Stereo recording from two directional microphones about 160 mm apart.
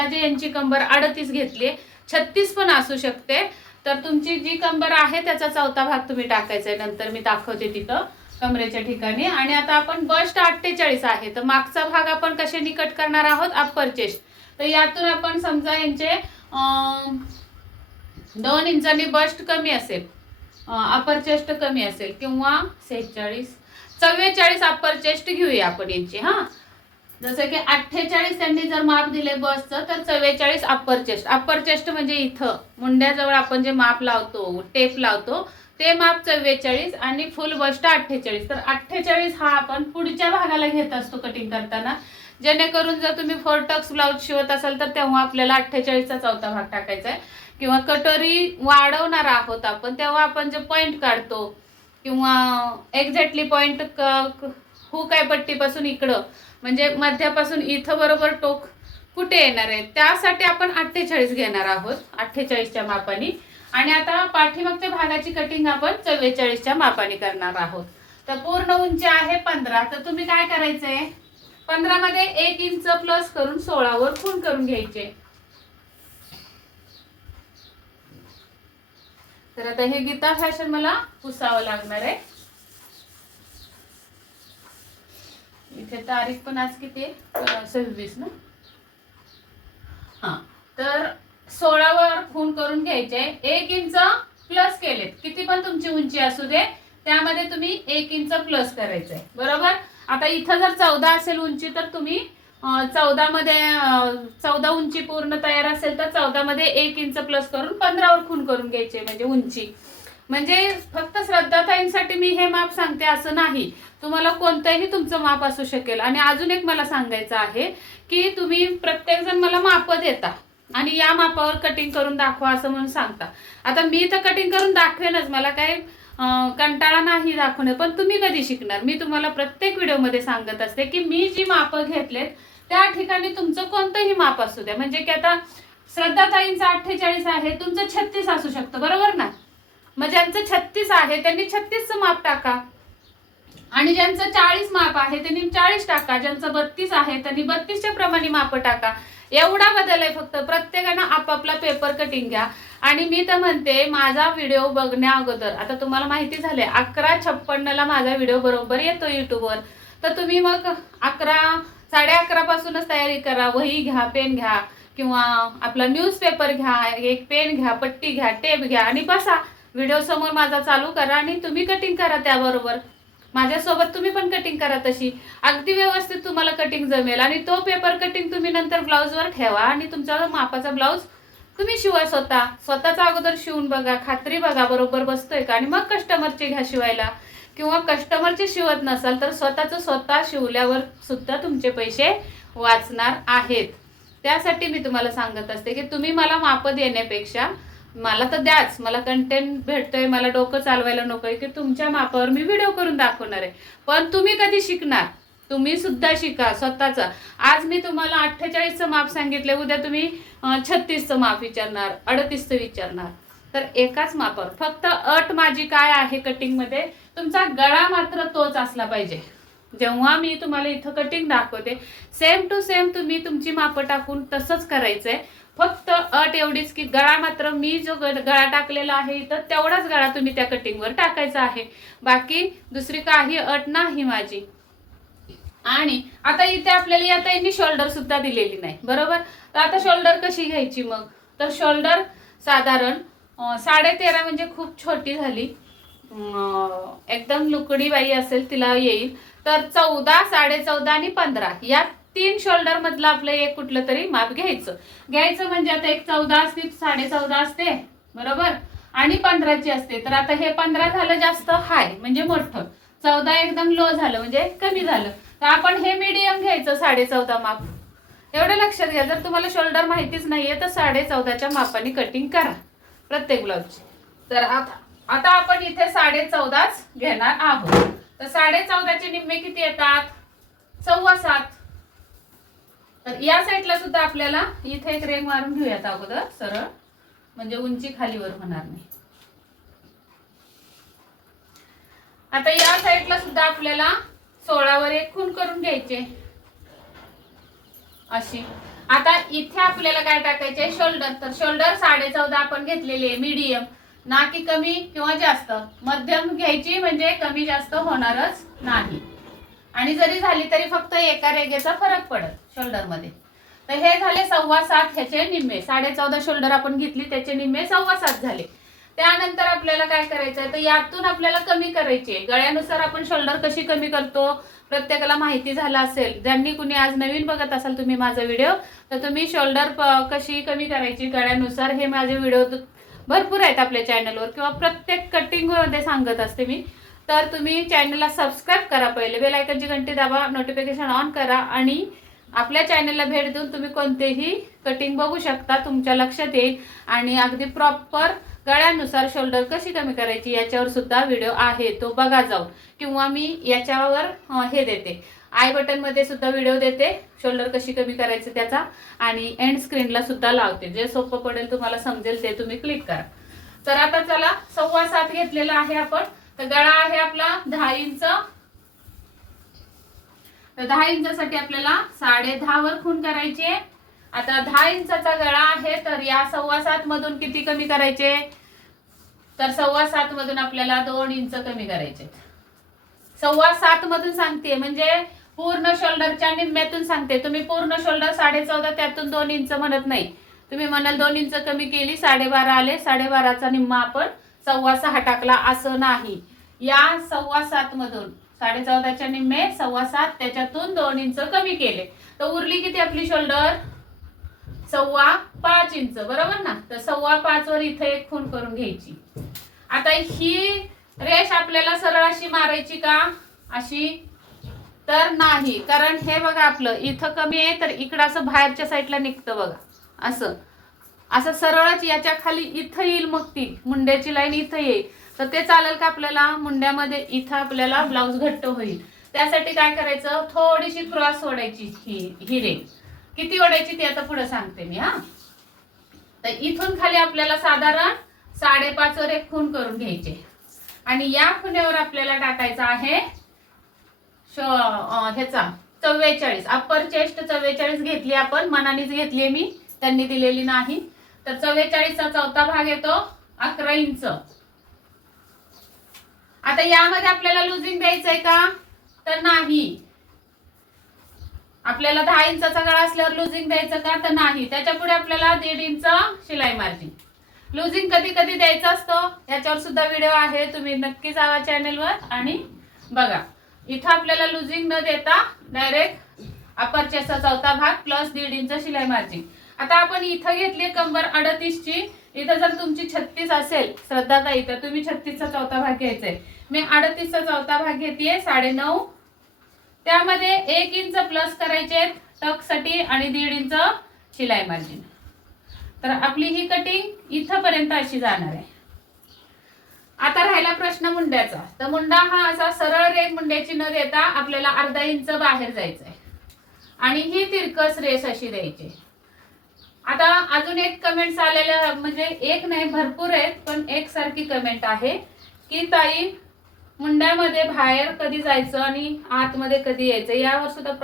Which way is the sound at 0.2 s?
Centre (ahead or behind).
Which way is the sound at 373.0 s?
10° left (ahead or behind).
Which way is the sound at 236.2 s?
5° left (ahead or behind).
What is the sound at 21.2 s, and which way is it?
A woman's voice, centre (ahead or behind).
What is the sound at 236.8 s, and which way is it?
A woman's voice, 5° left (ahead or behind).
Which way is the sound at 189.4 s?
10° left (ahead or behind).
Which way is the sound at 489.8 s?
5° left (ahead or behind).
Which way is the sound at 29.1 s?
5° right (ahead or behind).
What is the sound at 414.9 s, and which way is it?
A woman's voice, 20° left (ahead or behind).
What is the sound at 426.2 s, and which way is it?
A woman's voice, 10° left (ahead or behind).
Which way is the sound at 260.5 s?
5° left (ahead or behind).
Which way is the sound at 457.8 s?
15° left (ahead or behind).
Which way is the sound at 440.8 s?
15° left (ahead or behind).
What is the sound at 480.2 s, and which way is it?
A woman's voice, 5° left (ahead or behind).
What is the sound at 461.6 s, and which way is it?
A woman's voice, 10° left (ahead or behind).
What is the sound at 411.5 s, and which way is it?
A woman's voice, 5° left (ahead or behind).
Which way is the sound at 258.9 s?
Centre (ahead or behind).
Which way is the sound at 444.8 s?
5° left (ahead or behind).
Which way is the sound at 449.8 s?
15° left (ahead or behind).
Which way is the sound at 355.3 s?
15° left (ahead or behind).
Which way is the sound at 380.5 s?
Centre (ahead or behind).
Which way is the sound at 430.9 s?
5° left (ahead or behind).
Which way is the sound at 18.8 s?
Centre (ahead or behind).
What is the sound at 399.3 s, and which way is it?
A woman's voice, 10° left (ahead or behind).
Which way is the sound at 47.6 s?
10° left (ahead or behind).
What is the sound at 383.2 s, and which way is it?
A woman's voice, 10° left (ahead or behind).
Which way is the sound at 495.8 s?
10° left (ahead or behind).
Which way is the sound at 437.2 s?
5° left (ahead or behind).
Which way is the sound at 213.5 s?
5° left (ahead or behind).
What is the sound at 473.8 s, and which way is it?
A woman's voice, 5° left (ahead or behind).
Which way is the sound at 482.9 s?
10° left (ahead or behind).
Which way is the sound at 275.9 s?
10° left (ahead or behind).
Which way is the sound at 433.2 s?
10° left (ahead or behind).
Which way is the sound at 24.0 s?
5° left (ahead or behind).